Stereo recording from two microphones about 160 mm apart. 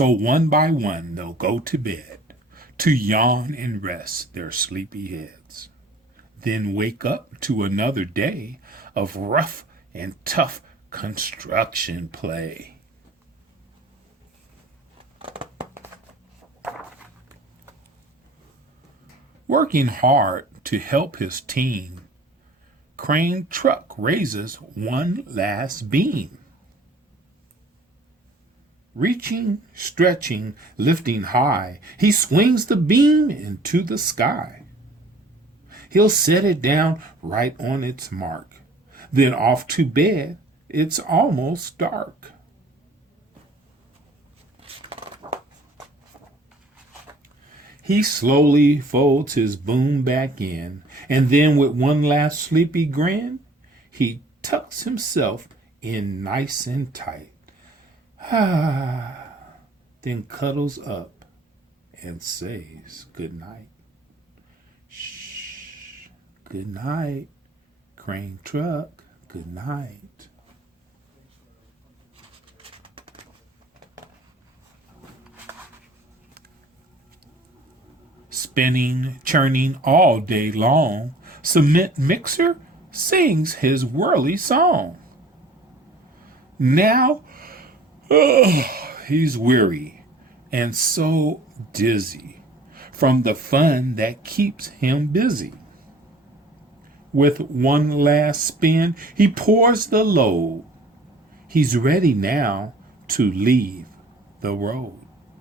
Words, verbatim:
So one by one they'll go to bed, to yawn and rest their sleepy heads, then wake up to another day of rough and tough construction play. Working hard to help his team, crane truck raises one last beam. Reaching, stretching, lifting high, he swings the beam into the sky. He'll set it down right on its mark, then off to bed. It's almost dark. He slowly folds his boom back in, and then with one last sleepy grin, he tucks himself in nice and tight. Ah, then cuddles up and says good night. Shh, good night, crane truck, good night. Spinning, churning all day long, cement mixer sings his whirly song. Now, oh, he's weary and so dizzy from the fun that keeps him busy. With one last spin, he pours the load. He's ready now to leave the road.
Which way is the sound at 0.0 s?
60° right (ahead or behind).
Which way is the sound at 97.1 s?
65° right (ahead or behind).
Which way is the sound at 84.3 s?
65° right (ahead or behind).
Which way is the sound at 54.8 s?
65° right (ahead or behind).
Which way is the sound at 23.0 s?
65° right (ahead or behind).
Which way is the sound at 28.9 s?
70° right (ahead or behind).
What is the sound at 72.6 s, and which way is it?
Pigeon, 30° right (ahead or behind).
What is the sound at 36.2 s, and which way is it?
Speech, 65° right (ahead or behind).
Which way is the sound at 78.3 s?
60° right (ahead or behind).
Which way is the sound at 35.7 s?
65° right (ahead or behind).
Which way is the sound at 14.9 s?
35° right (ahead or behind).